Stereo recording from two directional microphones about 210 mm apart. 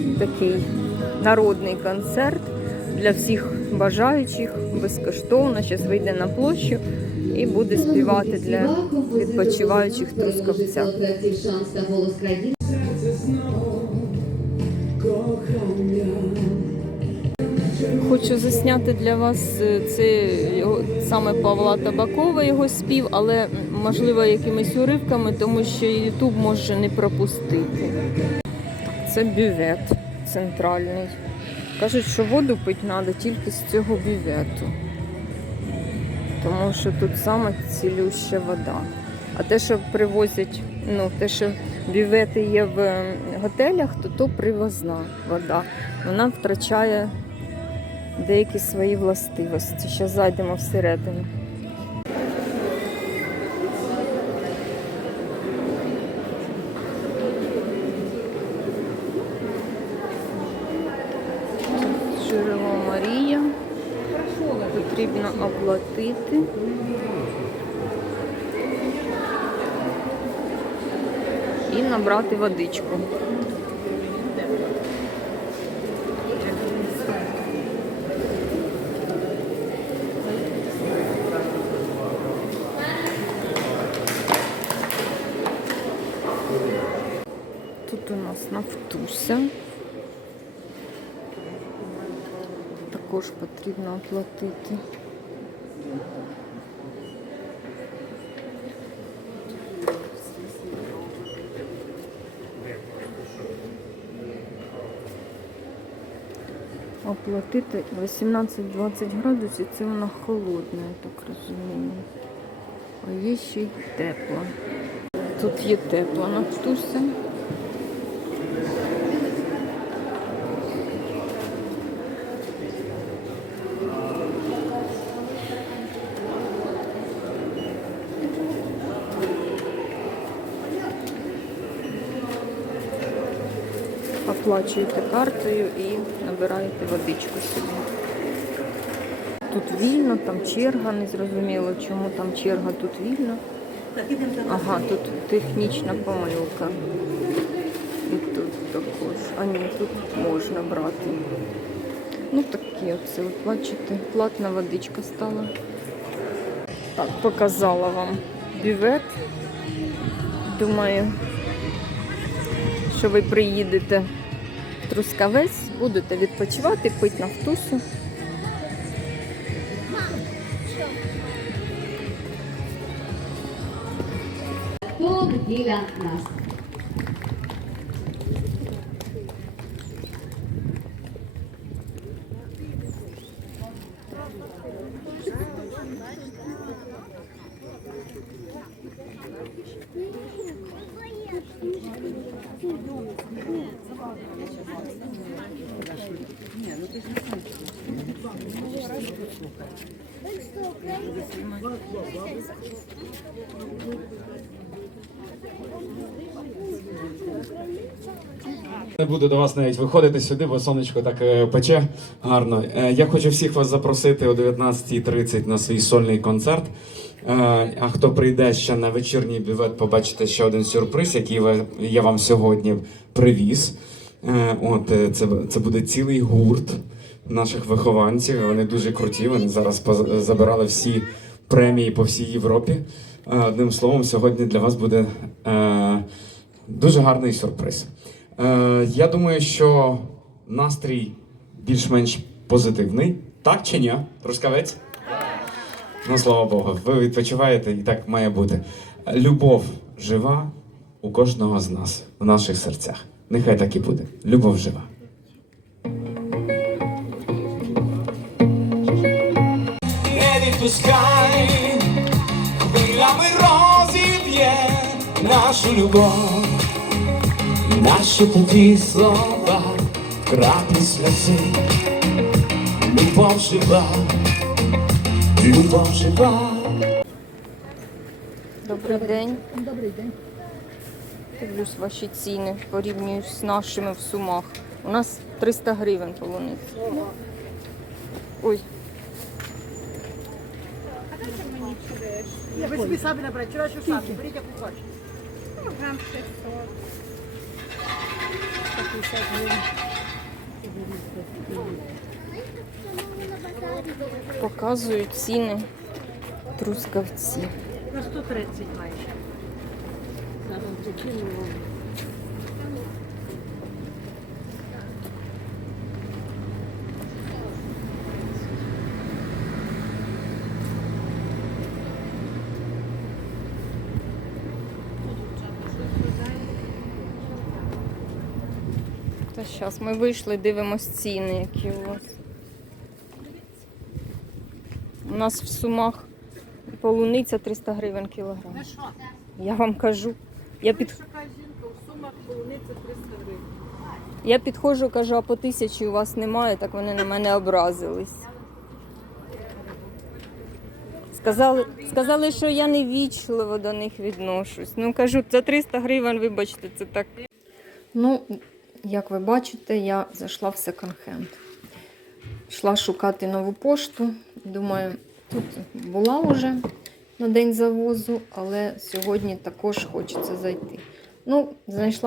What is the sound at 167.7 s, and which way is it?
Music, 55° left (ahead or behind).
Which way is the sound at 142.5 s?
10° left (ahead or behind).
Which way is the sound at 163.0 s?
10° left (ahead or behind).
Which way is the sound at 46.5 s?
20° left (ahead or behind).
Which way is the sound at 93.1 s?
15° left (ahead or behind).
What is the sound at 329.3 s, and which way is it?
A woman's voice, centre (ahead or behind).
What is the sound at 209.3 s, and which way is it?
A man's voice, 35° right (ahead or behind).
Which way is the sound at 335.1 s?
Centre (ahead or behind).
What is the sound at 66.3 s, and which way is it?
A woman's voice, 5° left (ahead or behind).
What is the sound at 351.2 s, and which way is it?
A woman's voice, 15° left (ahead or behind).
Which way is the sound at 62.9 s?
Centre (ahead or behind).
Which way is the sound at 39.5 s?
15° left (ahead or behind).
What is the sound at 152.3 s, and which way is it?
Speech, centre (ahead or behind).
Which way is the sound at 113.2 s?
15° left (ahead or behind).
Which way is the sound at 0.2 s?
10° left (ahead or behind).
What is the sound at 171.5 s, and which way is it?
Music, 55° left (ahead or behind).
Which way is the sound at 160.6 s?
15° left (ahead or behind).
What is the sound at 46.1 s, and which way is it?
Speech, 20° left (ahead or behind).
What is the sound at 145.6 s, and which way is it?
Speech, 5° left (ahead or behind).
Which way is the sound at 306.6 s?
15° left (ahead or behind).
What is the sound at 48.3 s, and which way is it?
A woman's voice, 15° left (ahead or behind).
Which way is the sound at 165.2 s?
15° left (ahead or behind).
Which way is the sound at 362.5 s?
Centre (ahead or behind).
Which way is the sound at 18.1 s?
20° left (ahead or behind).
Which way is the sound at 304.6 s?
Centre (ahead or behind).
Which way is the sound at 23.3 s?
20° left (ahead or behind).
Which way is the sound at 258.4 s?
30° right (ahead or behind).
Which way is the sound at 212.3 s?
30° right (ahead or behind).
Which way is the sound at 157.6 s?
10° left (ahead or behind).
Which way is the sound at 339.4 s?
5° left (ahead or behind).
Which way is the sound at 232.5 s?
25° right (ahead or behind).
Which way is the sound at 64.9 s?
5° left (ahead or behind).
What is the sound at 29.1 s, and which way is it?
Speech, 20° left (ahead or behind).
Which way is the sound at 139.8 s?
10° left (ahead or behind).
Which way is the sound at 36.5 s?
10° left (ahead or behind).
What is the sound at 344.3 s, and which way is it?
Speech, 10° left (ahead or behind).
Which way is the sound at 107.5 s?
5° left (ahead or behind).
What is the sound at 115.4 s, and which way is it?
A woman's voice, 25° left (ahead or behind).